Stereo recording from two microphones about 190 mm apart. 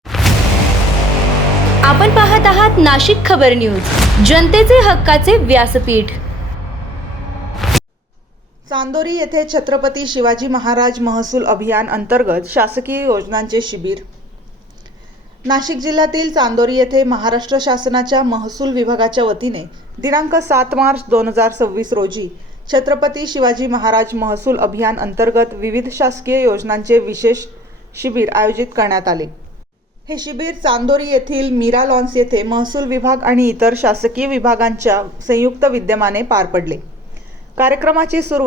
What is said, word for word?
आपण पाहत आहात नाशिक खबर न्यूज, जनतेचे हक्काचे व्यासपीठ। चांदोरी येथे छत्रपती शिवाजी महाराज महसूल अभियान अंतर्गत शासकीय योजनांचे शिबिर। नाशिक जिल्ह्यातील चांदोरी येथे महाराष्ट्र शासनाच्या महसूल विभागाच्या वतीने दिनांक सात मार्च दोन हजार सव्वीस रोजी छत्रपती शिवाजी महाराज महसूल अभियान अंतर्गत विविध शासकीय योजनांचे विशेष शिबिर आयोजित करण्यात आले। हे शिबिर चांदोरी येथील मीरा लॉन्स येथे महसूल विभाग आणि इतर शासकीय विभागांच्या संयुक्त विद्यमाने पार पडले। कार्यक्रमाची सुरुवात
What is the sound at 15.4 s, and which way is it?
A woman's voice, 20° right (ahead or behind).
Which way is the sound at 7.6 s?
Centre (ahead or behind).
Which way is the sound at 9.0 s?
25° right (ahead or behind).